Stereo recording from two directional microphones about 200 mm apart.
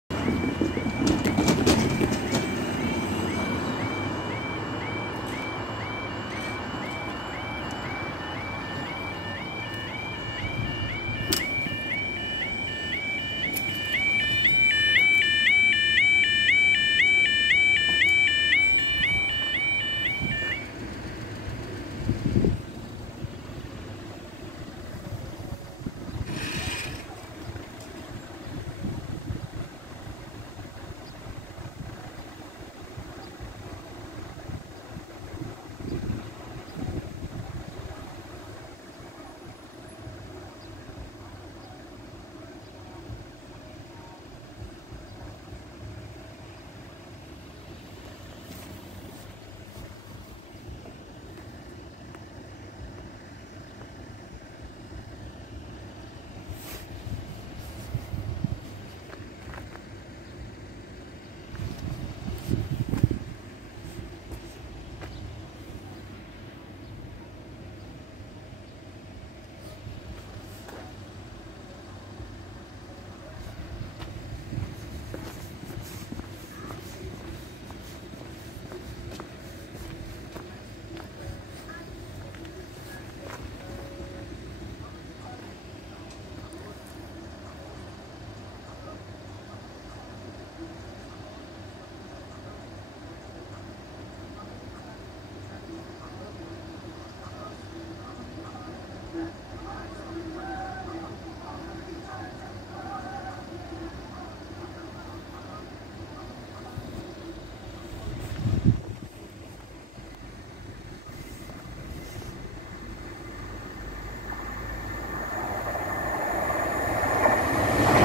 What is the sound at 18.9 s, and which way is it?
Music, 30° right (ahead or behind).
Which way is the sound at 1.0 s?
20° left (ahead or behind).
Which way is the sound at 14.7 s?
10° right (ahead or behind).